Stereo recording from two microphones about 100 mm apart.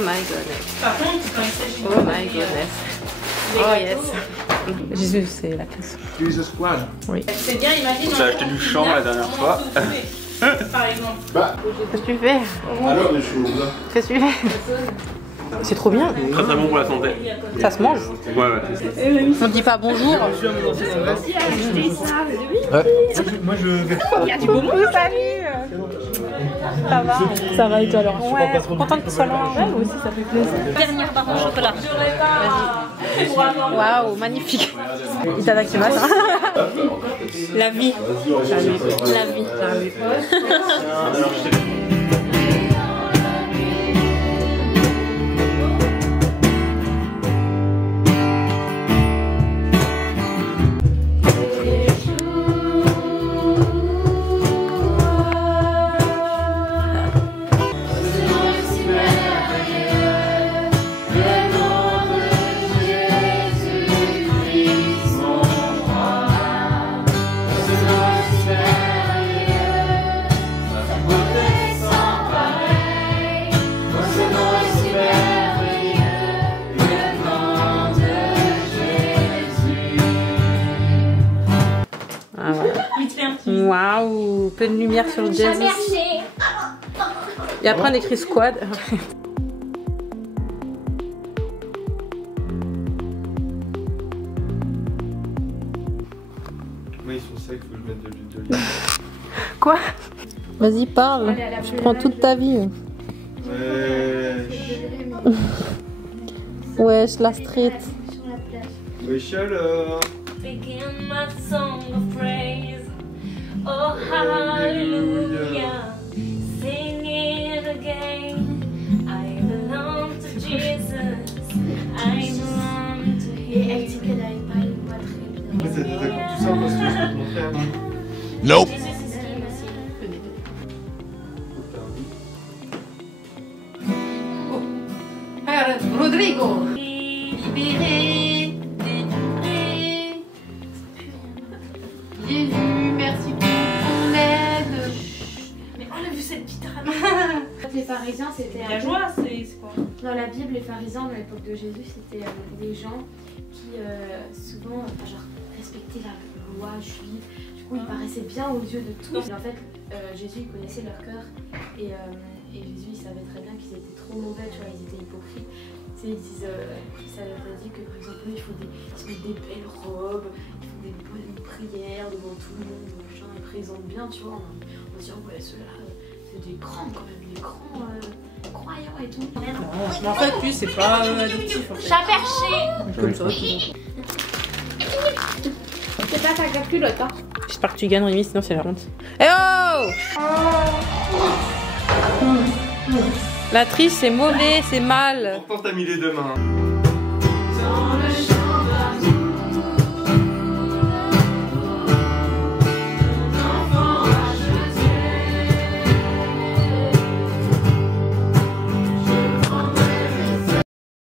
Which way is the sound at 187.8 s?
10° left (ahead or behind).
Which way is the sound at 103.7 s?
Centre (ahead or behind).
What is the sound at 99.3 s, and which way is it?
A woman's voice, 15° right (ahead or behind).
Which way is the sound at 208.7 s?
30° left (ahead or behind).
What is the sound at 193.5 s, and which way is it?
A woman's voice, 5° left (ahead or behind).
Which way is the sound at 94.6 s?
Centre (ahead or behind).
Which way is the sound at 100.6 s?
30° right (ahead or behind).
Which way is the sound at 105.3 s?
15° right (ahead or behind).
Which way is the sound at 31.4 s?
15° right (ahead or behind).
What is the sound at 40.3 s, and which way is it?
A woman's voice, 50° left (ahead or behind).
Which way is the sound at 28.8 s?
Centre (ahead or behind).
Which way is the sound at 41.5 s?
10° left (ahead or behind).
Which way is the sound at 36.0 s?
25° left (ahead or behind).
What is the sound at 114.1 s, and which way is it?
Singing, centre (ahead or behind).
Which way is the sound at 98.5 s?
5° right (ahead or behind).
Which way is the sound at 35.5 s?
30° left (ahead or behind).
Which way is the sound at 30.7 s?
35° right (ahead or behind).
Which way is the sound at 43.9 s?
10° left (ahead or behind).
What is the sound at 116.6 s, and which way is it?
Music, centre (ahead or behind).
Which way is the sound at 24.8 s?
15° right (ahead or behind).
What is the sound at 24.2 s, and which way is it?
Speech, centre (ahead or behind).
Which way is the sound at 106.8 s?
35° right (ahead or behind).